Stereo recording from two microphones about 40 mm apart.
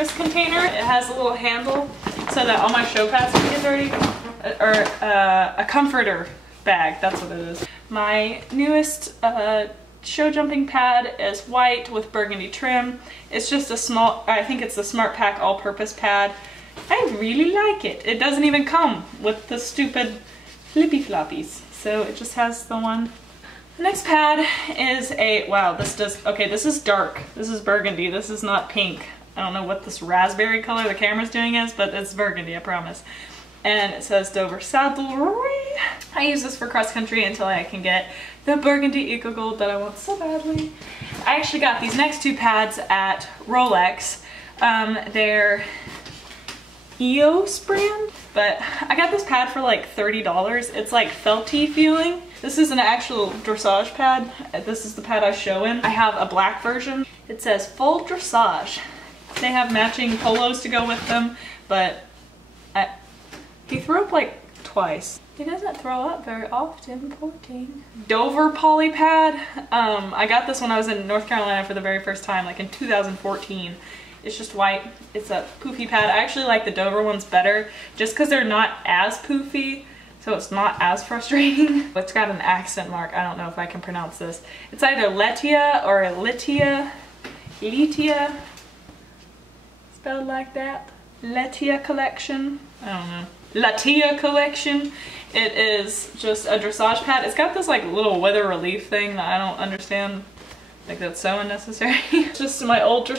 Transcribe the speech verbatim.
This container, it has a little handle so that all my show pads can get dirty. Or uh, a comforter bag, that's what it is. My newest uh, show jumping pad is white with burgundy trim. It's just a small, I think it's the SmartPak all-purpose pad. I really like it. It doesn't even come with the stupid flippy floppies, so it just has the one. The next pad is a, wow, this does, okay, this is dark. This is burgundy, this is not pink. I don't know what this raspberry color the camera's doing is, but it's burgundy, I promise. And it says Dover Saddlery. I use this for cross country until I can get the burgundy Eco Gold that I want so badly. I actually got these next two pads at Rolex. Um, they're E O S brand, but I got this pad for like thirty dollars. It's like felty feeling. This is an actual dressage pad. This is the pad I show in. I have a black version. It says full dressage. They have matching polos to go with them, but I, he threw up like twice. He doesn't throw up very often, poor thing. Dover poly pad. Um, I got this when I was in North Carolina for the very first time, like in two thousand fourteen. It's just white. It's a poofy pad. I actually like the Dover ones better just because they're not as poofy, so it's not as frustrating. It's got an accent mark. I don't know if I can pronounce this. It's either Letia or Litia. Litia. Spelled like that. Letia collection. I don't know. Latia collection. It is just a dressage pad. It's got this like little weather relief thing that I don't understand. Like that's so unnecessary. It's just my old dressage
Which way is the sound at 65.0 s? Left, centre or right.
Centre.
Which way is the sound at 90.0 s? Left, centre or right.
Centre.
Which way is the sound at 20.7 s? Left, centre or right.
Centre.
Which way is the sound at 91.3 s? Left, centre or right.
Centre.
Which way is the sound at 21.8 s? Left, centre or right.
Centre.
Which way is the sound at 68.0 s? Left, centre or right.
Centre.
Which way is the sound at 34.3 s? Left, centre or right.
Centre.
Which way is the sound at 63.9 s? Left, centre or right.
Right.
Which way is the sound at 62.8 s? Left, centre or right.
Centre.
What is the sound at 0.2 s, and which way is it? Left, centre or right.
Speech, centre.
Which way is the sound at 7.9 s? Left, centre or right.
Centre.